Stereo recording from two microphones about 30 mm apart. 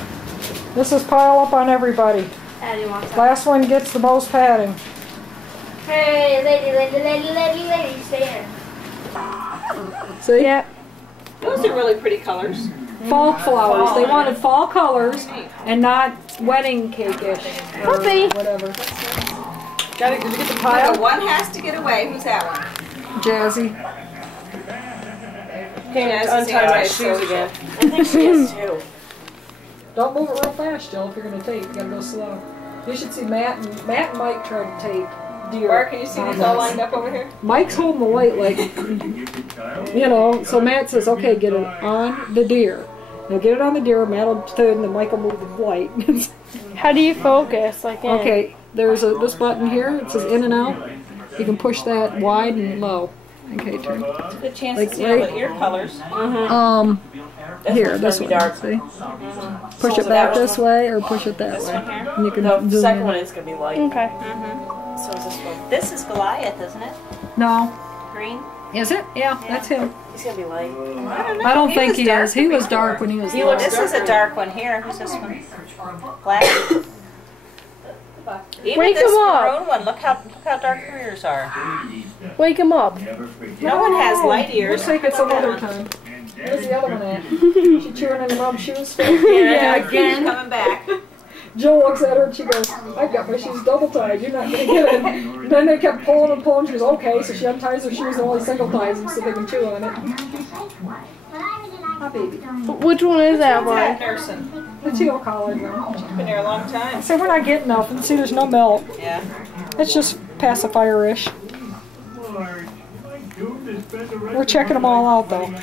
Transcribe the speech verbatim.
This is pile up on everybody. Addie wants that. Last one gets the most padding. Hey, lady, lady, lady, lady, lady, stay in. See? Yep. Those are really pretty colors. Fall flowers. Fall. They wanted fall colors and not wedding cake-ish. Or whatever. Got it. Did you get the pile? Okay, one has to get away. Who's that one? Jazzy. Can't untie my shoes again. I think she is too. Don't move it real fast, Jill, if you're going to tape. You got to go slow. You should see Matt and, Matt and Mike try to tape deer. Mark, can you see these all lined up over here? Mike's holding the light like, you know, so Matt says, okay, get it on the deer. Now get it on the deer, Matt will turn, and then Mike will move the light. How do you focus? Like in? Okay, there's a this button here, it says in and out. You can push that wide and low. Okay, turn. It's a good chance like, to see right? all the ear colors. Mm-hmm. Um, this here, this one, dark. See? Mm-hmm. Push so it back this way or push it that this way. One here? And you can the second in. one is going to be light. Okay. Mm-hmm. So is this one? This is Goliath, isn't it? No. Green? Is it? Yeah, yeah. That's him. He's going to be light. I don't know. I don't he think he is. He was dark when he was he dark. This is a dark one here. Who's this one? Black. Even Wake this maroon one, look how look how dark her ears are. Wake him up. No one has light ears. We'll take it some other time. Where's the other one at? She chewing in the mom's shoes? Yeah, yeah, again. She's coming back. Jill looks at her and she goes, I've got my shoes double tied, you're not going to get it. And then they kept pulling and pulling. She goes, okay, so she unties her shoes and only single ties them so they can chew on it. Hi, baby. Which one is that one? Nursing. The teal collared one. She's been here a long time. So we're not getting nothing. See, there's no milk. Yeah. It's just pacifier-ish. We're checking them all out, though.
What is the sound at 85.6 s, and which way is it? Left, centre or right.
Speech, right.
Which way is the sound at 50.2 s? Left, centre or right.
Left.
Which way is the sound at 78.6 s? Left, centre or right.
Centre.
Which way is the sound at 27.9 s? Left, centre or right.
Centre.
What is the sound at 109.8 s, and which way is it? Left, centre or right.
A woman's voice, left.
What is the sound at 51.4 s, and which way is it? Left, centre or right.
A woman's voice, left.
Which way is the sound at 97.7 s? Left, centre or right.
Left.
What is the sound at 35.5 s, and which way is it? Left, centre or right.
Speech, left.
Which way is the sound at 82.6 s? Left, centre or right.
Centre.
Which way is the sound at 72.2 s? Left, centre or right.
Left.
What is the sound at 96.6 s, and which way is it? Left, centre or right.
Speech, left.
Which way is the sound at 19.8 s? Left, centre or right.
Centre.